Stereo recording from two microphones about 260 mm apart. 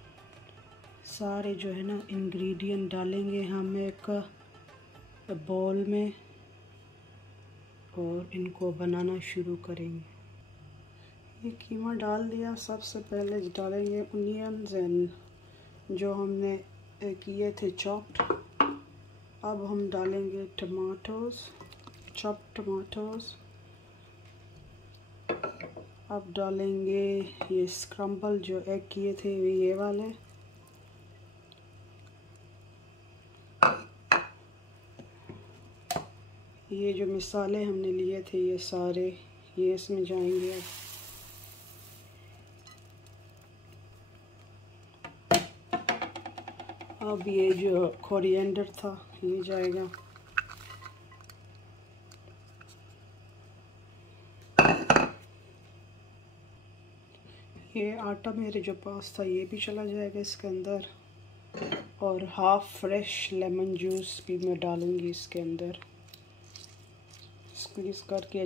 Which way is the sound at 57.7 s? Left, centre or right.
Centre.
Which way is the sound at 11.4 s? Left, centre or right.
Centre.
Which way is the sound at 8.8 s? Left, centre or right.
Centre.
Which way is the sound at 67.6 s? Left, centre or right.
Centre.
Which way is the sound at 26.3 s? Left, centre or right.
Centre.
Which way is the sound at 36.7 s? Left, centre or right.
Centre.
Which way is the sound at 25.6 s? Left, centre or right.
Left.